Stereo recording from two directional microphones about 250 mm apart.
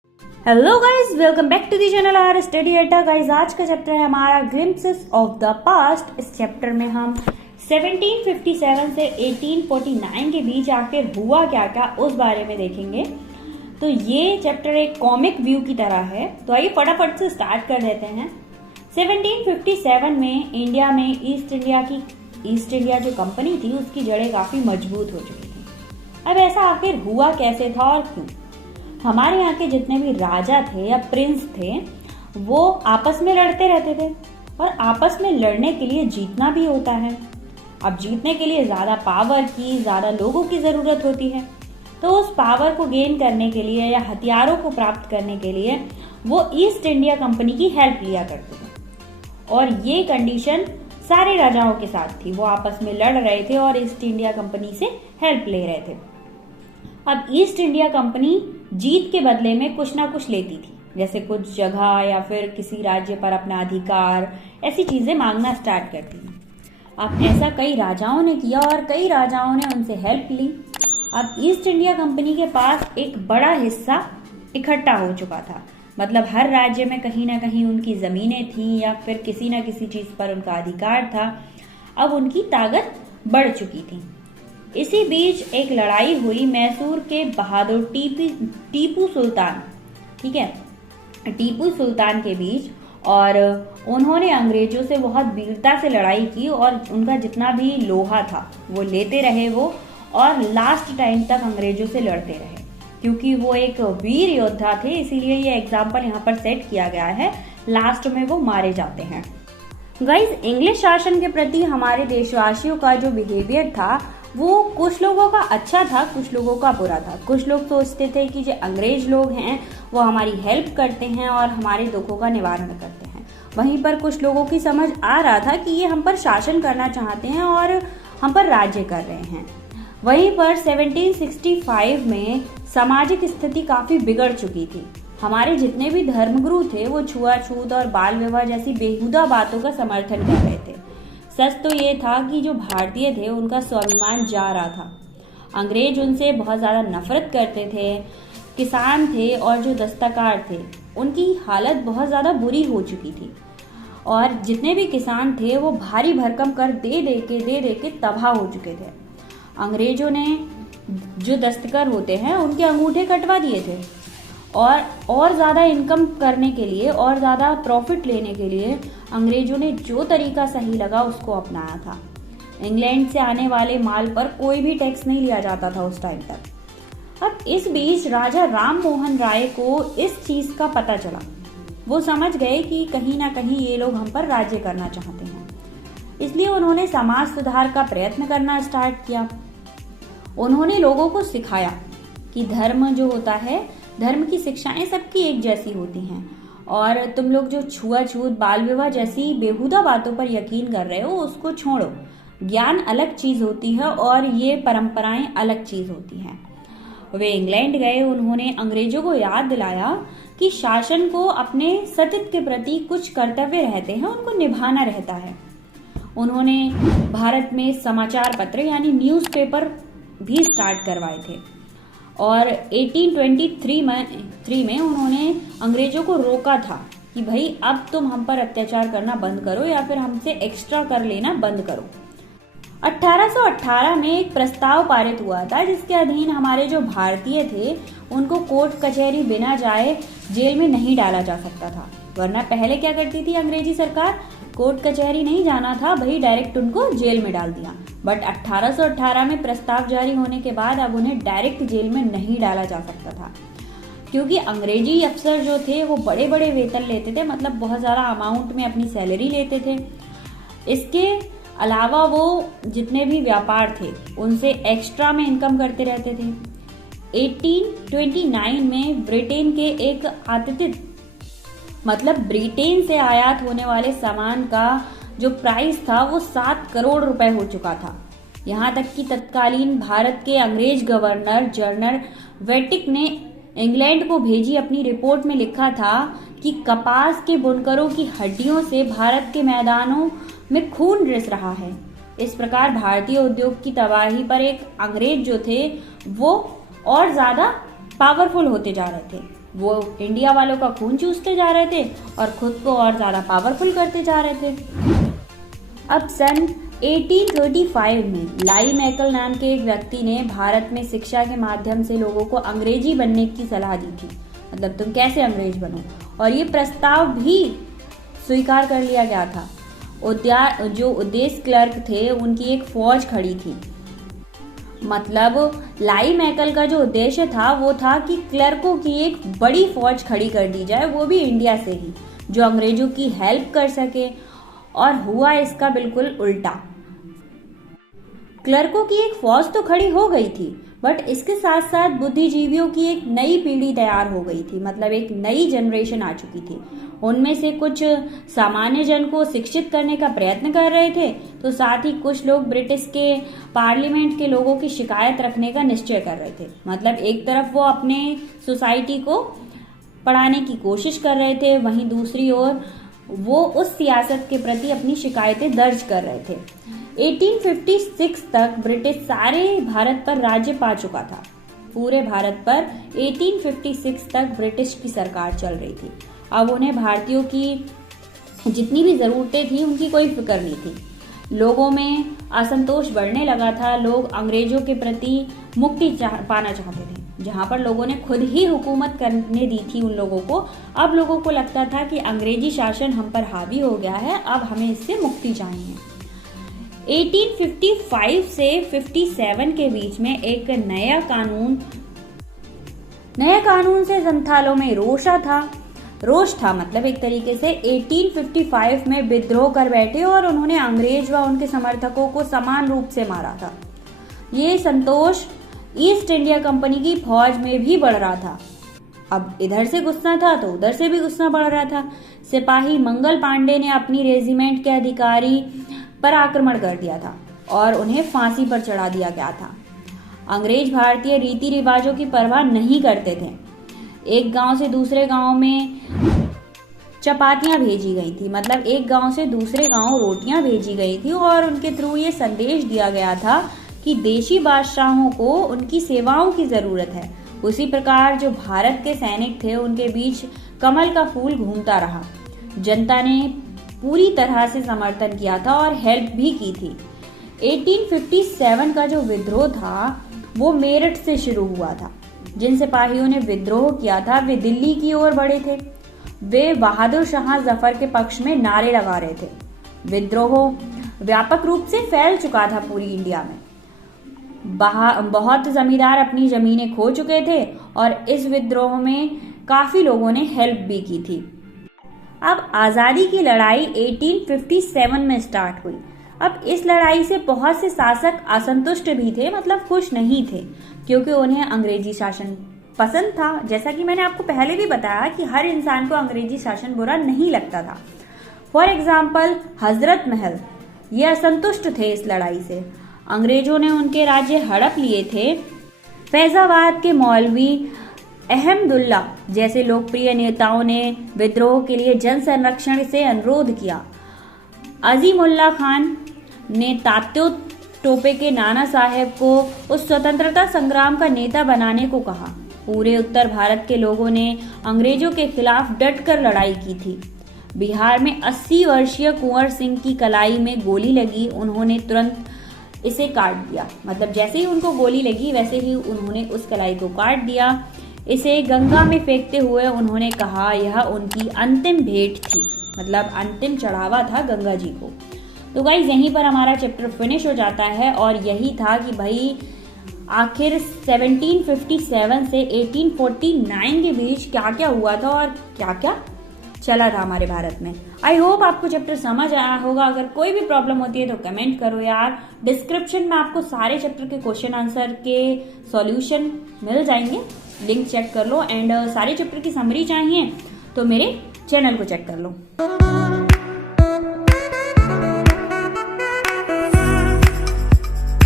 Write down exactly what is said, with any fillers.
Hello guys, welcome back to the channel are study अड्डा। Guys आज का chapter है हमारा ग्लिम्पसेस ऑफ द पास्ट। इस चैप्टर में हम सेवनटीन फिफ्टी सेवन से एटीन फोर्टी नाइन के बीच आखिर हुआ क्या क्या उस बारे में देखेंगे। तो ये चैप्टर एक कॉमिक व्यू की तरह है, तो आइए फटाफट से स्टार्ट कर देते हैं। सेवनटीन फिफ्टी सेवन में इंडिया में ईस्ट इंडिया की ईस्ट इंडिया जो कंपनी थी उसकी जड़ें काफी मजबूत हो चुकी थी। अब ऐसा आखिर हुआ कैसे था और क्यों? हमारे यहाँ के जितने भी राजा थे या प्रिंस थे वो आपस में लड़ते रहते थे, और आपस में लड़ने के लिए जीतना भी होता है। अब जीतने के लिए ज़्यादा पावर की, ज़्यादा लोगों की ज़रूरत होती है, तो उस पावर को गेन करने के लिए या हथियारों को प्राप्त करने के लिए वो ईस्ट इंडिया कंपनी की हेल्प लिया करते थे। और ये कंडीशन सारे राजाओं के साथ थी, वो आपस में लड़ रहे थे और ईस्ट इंडिया कंपनी से हेल्प ले रहे थे। अब ईस्ट इंडिया कंपनी जीत के बदले में कुछ ना कुछ लेती थी, जैसे कुछ जगह या फिर किसी राज्य पर अपना अधिकार, ऐसी चीजें मांगना स्टार्ट करती थी। अब ऐसा कई राजाओं ने किया और कई राजाओं ने उनसे हेल्प ली। अब ईस्ट इंडिया कंपनी के पास एक बड़ा हिस्सा इकट्ठा हो चुका था, मतलब हर राज्य में कहीं ना कहीं उनकी जमीनें थी या फिर किसी ना किसी चीज पर उनका अधिकार था। अब उनकी ताकत बढ़ चुकी थी। इसी बीच एक लड़ाई हुई मैसूर के बहादुर टीपू टीपू सुल्तान, ठीक है, टीपू सुल्तान के बीच, और उन्होंने अंग्रेजों से बहुत वीरता से लड़ाई की और उनका जितना भी लोहा था वो लेते रहे वो, और लास्ट टाइम तक अंग्रेजों से लड़ते रहे। क्योंकि वो एक वीर योद्धा थे, इसीलिए ये एग्जाम्पल यहाँ पर सेट किया गया है। लास्ट में वो मारे जाते हैं। गाइज, इंग्लिश शासन के प्रति हमारे देशवासियों का जो बिहेवियर था वो कुछ लोगों का अच्छा था, कुछ लोगों का बुरा था। कुछ लोग सोचते थे कि जो अंग्रेज लोग हैं वो हमारी हेल्प करते हैं और हमारे दुखों का निवारण करते हैं। वहीं पर कुछ लोगों की समझ आ रहा था कि ये हम पर शासन करना चाहते हैं और हम पर राज्य कर रहे हैं। वहीं पर सेवनटीन सिक्सटी फाइव में सामाजिक स्थिति काफी बिगड़ चुकी थी। हमारे जितने भी धर्मगुरु थे वो छुआछूत और बाल विवाह जैसी बेहुदा बातों का समर्थन कर रहे थे। सच तो ये था कि जो भारतीय थे उनका स्वाभिमान जा रहा था। अंग्रेज उनसे बहुत ज़्यादा नफरत करते थे। किसान थे और जो दस्तकार थे उनकी हालत बहुत ज़्यादा बुरी हो चुकी थी। और जितने भी किसान थे वो भारी भरकम कर दे दे के दे दे के तबाह हो चुके थे। अंग्रेजों ने जो दस्तकर होते हैं उनके अंगूठे कटवा दिए थे और और ज़्यादा इनकम करने के लिए और ज़्यादा प्रॉफिट लेने के लिए अंग्रेजों ने जो तरीका सही लगा उसको अपनाया था। इंग्लैंड से आने वाले माल पर कोई भी टैक्स नहीं लिया जाता था उस टाइम तक। अब इस बीच राजा राम मोहन राय को इस चीज़ का पता चला। वो समझ गए कि कहीं ना कहीं ये लोग हम पर राज्य करना चाहते हैं, इसलिए उन्होंने समाज सुधार का प्रयत्न करना स्टार्ट किया। उन्होंने लोगों को सिखाया कि धर्म जो होता है, धर्म की शिक्षाएं सबकी एक जैसी होती हैं और तुम लोग जो छुआछूत, बाल विवाह जैसी बेहुदा बातों पर यकीन कर रहे हो उसको छोड़ो। ज्ञान अलग चीज होती है और ये परंपराएं अलग चीज होती हैं। वे इंग्लैंड गए, उन्होंने अंग्रेजों को याद दिलाया कि शासन को अपने सतत के प्रति कुछ कर्तव्य रहते हैं, उनको निभाना रहता है। उन्होंने भारत में समाचार पत्र यानी न्यूज़पेपर भी स्टार्ट करवाए थे और अठारह सौ तेईस में उन्होंने अंग्रेजों को रोका था कि भाई अब तुम हम पर अत्याचार करना बंद करो या फिर हमसे एक्स्ट्रा कर लेना बंद करो। अठारह सौ अठारह में एक प्रस्ताव पारित हुआ था जिसके अधीन हमारे जो भारतीय थे उनको कोर्ट कचहरी बिना जाए जेल में नहीं डाला जा सकता था। वरना पहले क्या करती थी अंग्रेजी सरकार, कोर्ट कचहरी नहीं जाना था भाई, डायरेक्ट उनको जेल में डाल दिया। बट अठारह सौ अठारह में प्रस्ताव जारी होने के बाद अब उन्हें डायरेक्ट जेल में नहीं डाला जा सकता था, क्योंकि अंग्रेजी अफसर जो थे वो बड़े बड़े वेतन लेते थे, मतलब बहुत ज़्यादा अमाउंट में अपनी सैलरी लेते थे। इसके अलावा वो जितने भी व्यापार थे उनसे एक्स्ट्रा में इनकम करते रहते थे। अठारह सौ उनतीस में ब्रिटेन के एक आयातित मतलब ब्रिटेन से आयात होने वाले सामान का जो प्राइस था वो सात करोड़ रुपए हो चुका था। यहाँ तक कि तत्कालीन भारत के अंग्रेज गवर्नर जनरल वेटिक ने इंग्लैंड को भेजी अपनी रिपोर्ट में लिखा था कि कपास के बुनकरों की हड्डियों से भारत के मैदानों में खून रिस रहा है। इस प्रकार भारतीय उद्योग की तबाही पर एक अंग्रेज जो थे वो और ज्यादा पावरफुल होते जा रहे थे। वो इंडिया वालों का खून चूसते जा रहे थे और खुद को और ज्यादा पावरफुल करते जा रहे थे। अब सन अठारह सौ पैंतीस में लाई मैकल नाम के एक व्यक्ति ने भारत में शिक्षा के माध्यम से लोगों को अंग्रेजी बनने की सलाह दी थी, मतलब तुम कैसे अंग्रेज बनो, और ये प्रस्ताव भी स्वीकार कर लिया गया था। उद्या जो उद्देश्य क्लर्क थे उनकी एक फौज खड़ी थी। मतलब लाई मैकल का जो उद्देश्य था वो था कि क्लर्कों की एक बड़ी फौज खड़ी कर दी जाए, वो भी इंडिया से ही, जो अंग्रेजों की हेल्प कर सके। और हुआ इसका बिल्कुल उल्टा। क्लर्कों की एक फौज तो खड़ी हो गई थी, बट इसके साथ साथ बुद्धिजीवियों की एक नई पीढ़ी तैयार हो गई थी, मतलब एक नई जनरेशन आ चुकी थी। उनमें से कुछ सामान्य जन को शिक्षित करने का प्रयत्न कर रहे थे, तो साथ ही कुछ लोग ब्रिटिश के पार्लियामेंट के लोगों की शिकायत रखने का निश्चय कर रहे थे। मतलब एक तरफ वो अपने सोसाइटी को पढ़ाने की कोशिश कर रहे थे, वहीं दूसरी ओर वो उस सियासत के प्रति अपनी शिकायतें दर्ज कर रहे थे। अठारह सौ छप्पन तक ब्रिटिश सारे भारत पर राज्य पा चुका था। पूरे भारत पर अठारह सौ छप्पन तक ब्रिटिश की सरकार चल रही थी। अब उन्हें भारतीयों की जितनी भी जरूरतें थी उनकी कोई फिक्र नहीं थी। लोगों में असंतोष बढ़ने लगा था। लोग अंग्रेजों के प्रति मुक्ति चाह, पाना चाहते थे। जहां पर लोगों ने खुद ही हुकूमत करने दी थी उन लोगों को, अब लोगों को लगता था कि अंग्रेजी शासन हम पर हावी हो गया है, अब हमें इससे मुक्ति चाहिए। अठारह सौ पचपन से सत्तावन के बीच में एक नया कानून नया कानून से संथालों में रोषा था रोष था मतलब एक तरीके से अठारह सौ पचपन में विद्रोह कर बैठे और उन्होंने अंग्रेज व उनके समर्थकों को समान रूप से मारा था। ये संतोष ईस्ट इंडिया कंपनी की फौज में भी बढ़ रहा था। अब इधर से गुस्सा था तो उधर से भी गुस्सा बढ़ रहा था। सिपाही मंगल पांडे ने अपनी रेजिमेंट के अधिकारी पर आक्रमण कर दिया था और उन्हें फांसी पर चढ़ा दिया गया था। अंग्रेज भारतीय रीति रिवाजों की परवाह नहीं करते थे। एक गांव से दूसरे गांव में चपातियां भेजी गई थी, मतलब एक गांव से दूसरे गांव रोटियां भेजी गई थी और उनके थ्रू ये संदेश दिया गया था कि देशी बादशाहों को उनकी सेवाओं की जरूरत है। उसी प्रकार जो भारत के सैनिक थे उनके बीच कमल का फूल घूमता रहा। जनता ने पूरी तरह से समर्थन किया था और हेल्प भी की थी। अठारह सौ सत्तावन का जो विद्रोह था वो मेरठ से शुरू हुआ था। जिन सिपाहियों ने विद्रोह किया था वे दिल्ली की ओर बढ़े थे। वे बहादुर शाह जफर के पक्ष में नारे लगा रहे थे। विद्रोह व्यापक रूप से फैल चुका था पूरी इंडिया में। बहुत जमींदार अपनी जमीनें खो चुके थे और इस विद्रोह में काफी लोगों ने हेल्प भी की थी। अब आजादी की लड़ाई अठारह सौ सत्तावन में स्टार्ट हुई। अब इस लड़ाई से बहुत से शासक असंतुष्ट भी थे, मतलब खुश नहीं थे, क्योंकि उन्हें अंग्रेजी शासन पसंद था। जैसा कि मैंने आपको पहले भी बताया कि हर इंसान को अंग्रेजी शासन बुरा नहीं लगता था। फॉर एग्जाम्पल हजरत महल ये असंतुष्ट थे इस लड़ाई से। अंग्रेजों ने उनके राज्य हड़प लिए थे। फैजाबाद के मौलवी अहमदुल्ला जैसे लोकप्रिय नेताओं ने विद्रोह के लिए जन संरक्षण से अनुरोध किया। अजीमुल्ला खान ने तात्यो टोपे के नाना साहेब को उस स्वतंत्रता संग्राम का नेता बनाने को कहा। पूरे उत्तर भारत के लोगों ने अंग्रेजों के खिलाफ डटकर लड़ाई की थी। बिहार में अस्सी वर्षीय कुंवर सिंह की कलाई में गोली लगी, उन्होंने तुरंत इसे काट दिया। मतलब जैसे ही उनको गोली लगी वैसे ही उन्होंने उस कलाई को काट दिया। इसे गंगा में फेंकते हुए उन्होंने कहा यह उनकी अंतिम भेंट थी, मतलब अंतिम चढ़ावा था गंगा जी को। तो गाइस यहीं पर हमारा चैप्टर फिनिश हो जाता है और यही था कि भाई आखिर सत्रह सौ सत्तावन से अठारह सौ उनचास के बीच क्या क्या हुआ था और क्या क्या चला था हमारे भारत में। आई होप आपको चैप्टर समझ आया होगा। अगर कोई भी प्रॉब्लम होती है तो कमेंट करो यार। डिस्क्रिप्शन में आपको सारे चैप्टर के क्वेश्चन आंसर के सॉल्यूशन मिल जाएंगे, लिंक चेक कर लो। एंड सारे चैप्टर की समरी चाहिए तो मेरे चैनल को चेक कर लो।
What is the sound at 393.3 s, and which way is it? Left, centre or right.
A woman's voice, centre.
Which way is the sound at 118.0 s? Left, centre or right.
Centre.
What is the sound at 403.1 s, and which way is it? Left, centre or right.
A woman's voice, centre.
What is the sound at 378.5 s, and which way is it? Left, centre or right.
A woman's voice, centre.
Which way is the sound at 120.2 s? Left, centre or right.
Centre.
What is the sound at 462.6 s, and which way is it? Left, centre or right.
A woman's voice, centre.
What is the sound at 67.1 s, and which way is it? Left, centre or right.
A woman's voice, centre.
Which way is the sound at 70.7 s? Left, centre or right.
Centre.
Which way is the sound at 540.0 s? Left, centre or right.
Centre.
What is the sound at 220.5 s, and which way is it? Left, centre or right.
A woman's voice, right.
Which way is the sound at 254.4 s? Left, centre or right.
Centre.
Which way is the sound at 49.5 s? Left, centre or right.
Right.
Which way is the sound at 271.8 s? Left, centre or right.
Centre.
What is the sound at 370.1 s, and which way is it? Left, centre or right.
A woman's voice, right.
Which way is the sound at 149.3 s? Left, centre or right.
Centre.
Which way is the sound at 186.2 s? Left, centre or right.
Centre.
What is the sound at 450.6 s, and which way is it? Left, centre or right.
A woman's voice, centre.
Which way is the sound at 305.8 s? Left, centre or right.
Centre.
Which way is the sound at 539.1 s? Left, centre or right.
Centre.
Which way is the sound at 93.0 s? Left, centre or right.
Right.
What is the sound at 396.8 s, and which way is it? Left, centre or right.
A woman's voice, centre.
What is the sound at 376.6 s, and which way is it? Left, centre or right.
A woman's voice, right.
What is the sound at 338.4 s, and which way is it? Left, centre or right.
A woman's voice, centre.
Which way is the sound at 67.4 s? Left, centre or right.
Centre.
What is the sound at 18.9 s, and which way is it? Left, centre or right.
A woman's voice, right.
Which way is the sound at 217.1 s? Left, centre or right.
Centre.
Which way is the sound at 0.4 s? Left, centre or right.
Centre.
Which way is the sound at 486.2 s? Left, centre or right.
Centre.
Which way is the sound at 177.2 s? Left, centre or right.
Centre.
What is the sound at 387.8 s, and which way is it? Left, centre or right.
A woman's voice, centre.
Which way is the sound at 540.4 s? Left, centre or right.
Centre.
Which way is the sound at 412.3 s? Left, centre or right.
Centre.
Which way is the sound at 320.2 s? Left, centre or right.
Centre.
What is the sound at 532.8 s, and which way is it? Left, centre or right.
A woman's voice, centre.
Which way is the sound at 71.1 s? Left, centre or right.
Centre.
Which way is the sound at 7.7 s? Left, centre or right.
Right.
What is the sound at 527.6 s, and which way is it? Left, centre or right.
A woman's voice, centre.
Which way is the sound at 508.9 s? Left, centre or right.
Centre.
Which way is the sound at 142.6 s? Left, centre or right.
Centre.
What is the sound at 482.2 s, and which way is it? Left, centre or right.
A woman's voice, centre.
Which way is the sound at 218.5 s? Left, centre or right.
Centre.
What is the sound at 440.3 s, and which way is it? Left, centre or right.
A woman's voice, centre.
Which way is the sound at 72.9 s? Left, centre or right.
Right.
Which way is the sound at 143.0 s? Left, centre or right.
Right.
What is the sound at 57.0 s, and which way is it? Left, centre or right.
A woman's voice, right.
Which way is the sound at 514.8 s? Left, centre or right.
Centre.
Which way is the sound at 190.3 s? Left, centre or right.
Centre.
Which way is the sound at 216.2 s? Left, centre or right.
Centre.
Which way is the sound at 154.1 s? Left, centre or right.
Centre.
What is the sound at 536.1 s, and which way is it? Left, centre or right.
A woman's voice, centre.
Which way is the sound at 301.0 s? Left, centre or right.
Centre.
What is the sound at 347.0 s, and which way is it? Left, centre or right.
A woman's voice, centre.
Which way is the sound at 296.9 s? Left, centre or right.
Centre.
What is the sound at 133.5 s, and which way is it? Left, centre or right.
A woman's voice, centre.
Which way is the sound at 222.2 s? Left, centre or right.
Centre.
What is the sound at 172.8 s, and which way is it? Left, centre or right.
A woman's voice, centre.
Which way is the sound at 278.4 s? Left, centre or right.
Centre.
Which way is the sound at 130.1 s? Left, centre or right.
Centre.